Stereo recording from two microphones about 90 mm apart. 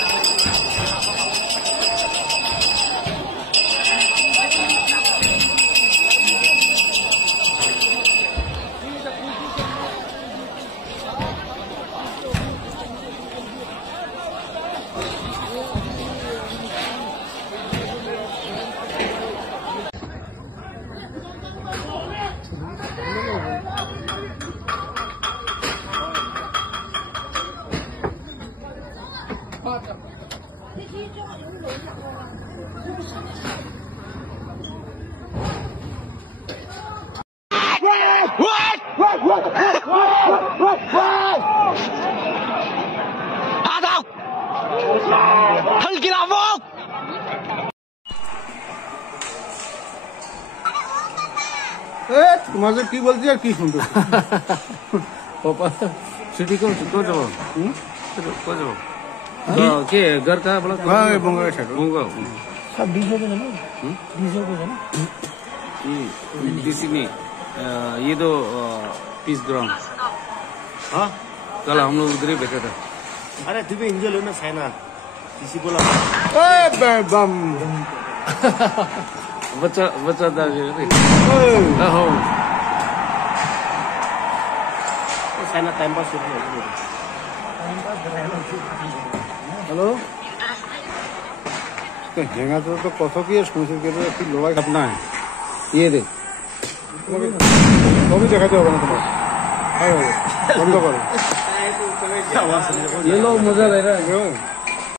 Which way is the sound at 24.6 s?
20° left (ahead or behind).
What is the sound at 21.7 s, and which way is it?
Vehicle, 20° left (ahead or behind).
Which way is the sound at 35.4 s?
20° left (ahead or behind).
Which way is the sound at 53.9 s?
25° left (ahead or behind).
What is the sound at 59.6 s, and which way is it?
A man's voice, 30° left (ahead or behind).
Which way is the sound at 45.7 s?
5° right (ahead or behind).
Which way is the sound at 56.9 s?
30° left (ahead or behind).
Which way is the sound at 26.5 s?
20° left (ahead or behind).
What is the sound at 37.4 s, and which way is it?
Yell, centre (ahead or behind).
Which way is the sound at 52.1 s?
Centre (ahead or behind).